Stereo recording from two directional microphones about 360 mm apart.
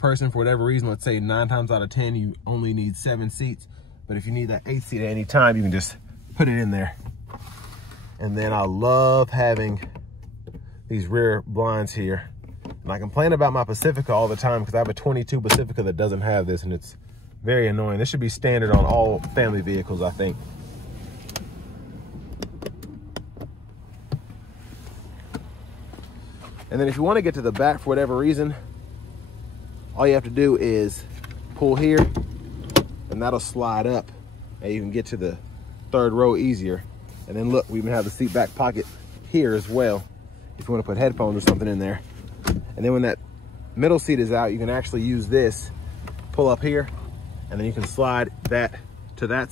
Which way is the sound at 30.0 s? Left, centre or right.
Centre.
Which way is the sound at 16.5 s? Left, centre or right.
Centre.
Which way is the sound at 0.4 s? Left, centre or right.
Left.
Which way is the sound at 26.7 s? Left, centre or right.
Centre.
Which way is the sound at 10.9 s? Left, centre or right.
Centre.